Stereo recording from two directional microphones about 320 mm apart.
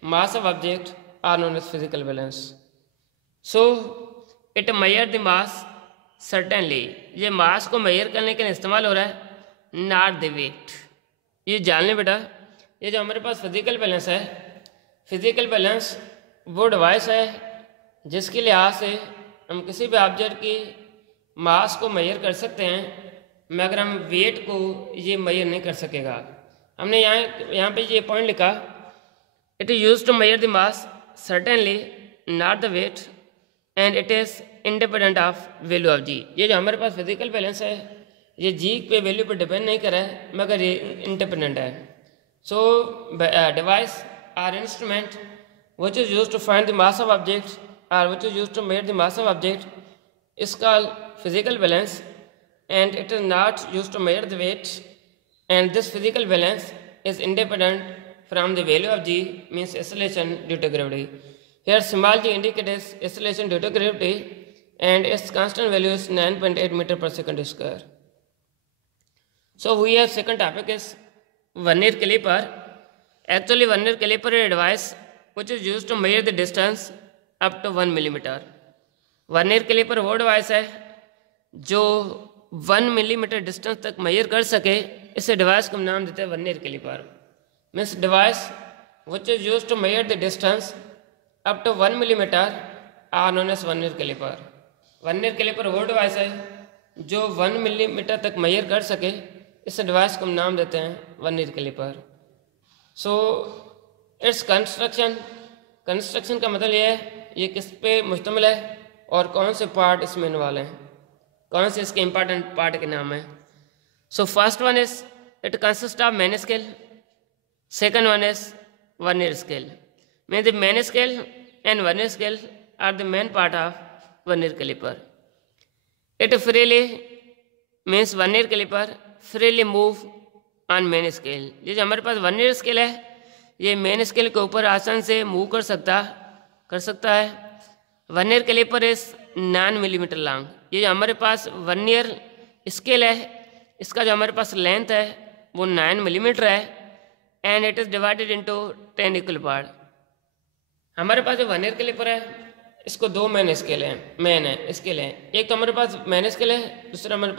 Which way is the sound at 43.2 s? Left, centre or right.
Right.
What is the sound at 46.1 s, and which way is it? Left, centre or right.
A man's voice, right.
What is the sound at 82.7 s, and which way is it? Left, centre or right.
A man's voice, right.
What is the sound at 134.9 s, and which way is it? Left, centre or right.
A man's voice, right.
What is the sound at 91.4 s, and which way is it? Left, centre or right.
A man's voice, right.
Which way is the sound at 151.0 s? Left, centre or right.
Right.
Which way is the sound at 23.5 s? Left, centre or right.
Right.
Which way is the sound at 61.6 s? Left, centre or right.
Right.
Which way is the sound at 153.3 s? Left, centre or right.
Right.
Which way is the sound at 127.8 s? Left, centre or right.
Right.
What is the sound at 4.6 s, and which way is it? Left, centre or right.
A man's voice, right.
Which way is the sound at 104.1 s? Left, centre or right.
Right.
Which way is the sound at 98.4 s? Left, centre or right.
Right.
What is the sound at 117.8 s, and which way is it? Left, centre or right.
A man's voice, right.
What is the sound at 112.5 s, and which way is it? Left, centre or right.
A man's voice, right.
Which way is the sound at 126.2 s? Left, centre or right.
Right.